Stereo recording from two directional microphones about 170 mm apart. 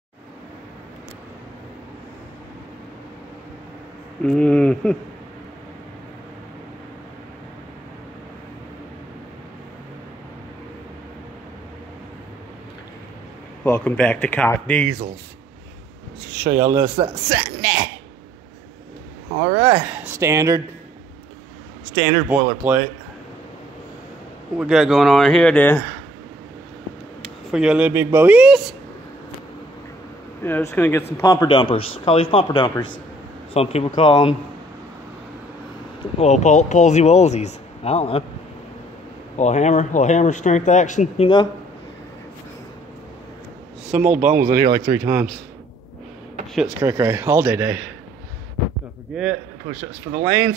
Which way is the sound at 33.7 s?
30° left (ahead or behind).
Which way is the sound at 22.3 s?
10° right (ahead or behind).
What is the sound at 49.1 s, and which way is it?
A man's voice, 5° right (ahead or behind).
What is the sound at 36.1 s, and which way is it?
Speech, 40° left (ahead or behind).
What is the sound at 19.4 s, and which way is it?
Speech, 30° right (ahead or behind).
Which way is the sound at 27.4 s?
5° right (ahead or behind).